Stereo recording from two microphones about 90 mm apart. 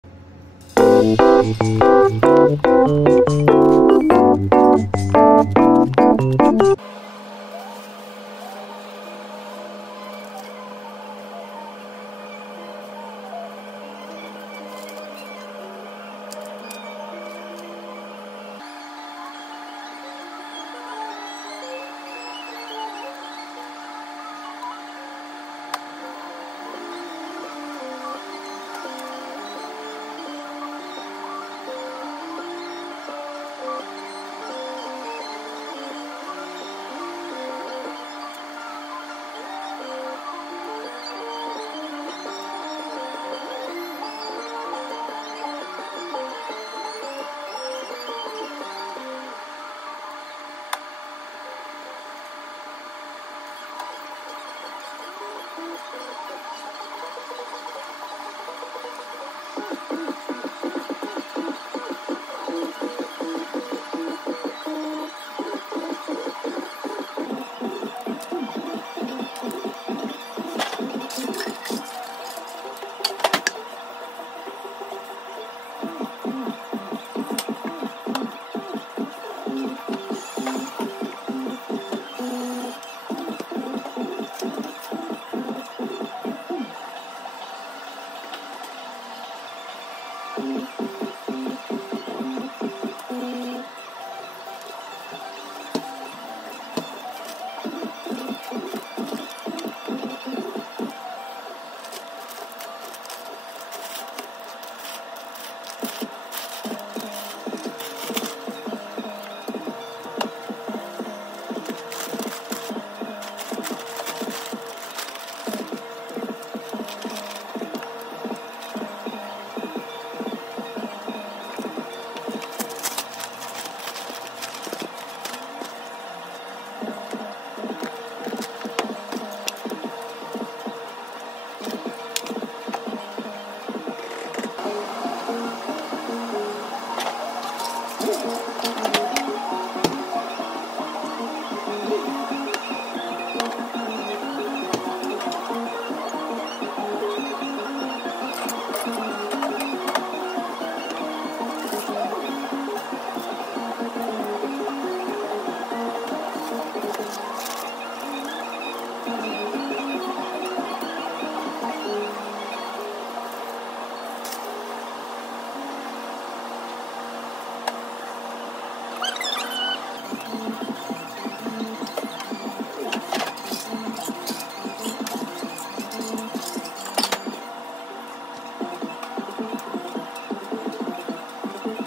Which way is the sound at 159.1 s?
25° right (ahead or behind).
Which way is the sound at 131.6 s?
Centre (ahead or behind).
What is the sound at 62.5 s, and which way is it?
Music, 15° right (ahead or behind).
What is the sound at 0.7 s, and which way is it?
Keyboard, centre (ahead or behind).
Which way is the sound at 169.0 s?
5° right (ahead or behind).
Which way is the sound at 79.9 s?
10° left (ahead or behind).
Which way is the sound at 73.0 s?
Centre (ahead or behind).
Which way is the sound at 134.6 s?
5° right (ahead or behind).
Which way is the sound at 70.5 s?
Centre (ahead or behind).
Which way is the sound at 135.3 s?
25° right (ahead or behind).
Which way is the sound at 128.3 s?
Centre (ahead or behind).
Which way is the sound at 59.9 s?
10° right (ahead or behind).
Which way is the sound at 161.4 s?
Centre (ahead or behind).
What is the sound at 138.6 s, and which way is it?
Printer, centre (ahead or behind).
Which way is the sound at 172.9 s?
Centre (ahead or behind).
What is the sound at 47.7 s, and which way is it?
Music, 15° right (ahead or behind).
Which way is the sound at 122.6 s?
Centre (ahead or behind).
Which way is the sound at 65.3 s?
5° right (ahead or behind).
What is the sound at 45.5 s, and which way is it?
Music, 15° right (ahead or behind).